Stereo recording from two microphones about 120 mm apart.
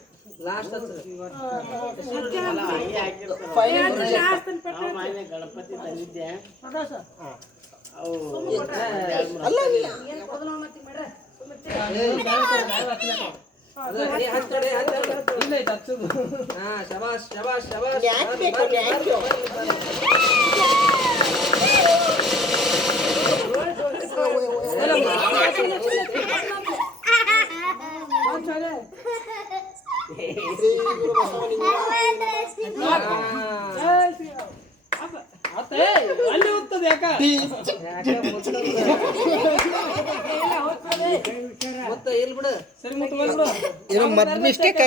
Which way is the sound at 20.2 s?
Centre (ahead or behind).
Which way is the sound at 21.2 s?
Centre (ahead or behind).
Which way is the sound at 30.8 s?
Centre (ahead or behind).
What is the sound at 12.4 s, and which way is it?
A child's voice, 10° left (ahead or behind).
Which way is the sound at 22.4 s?
Centre (ahead or behind).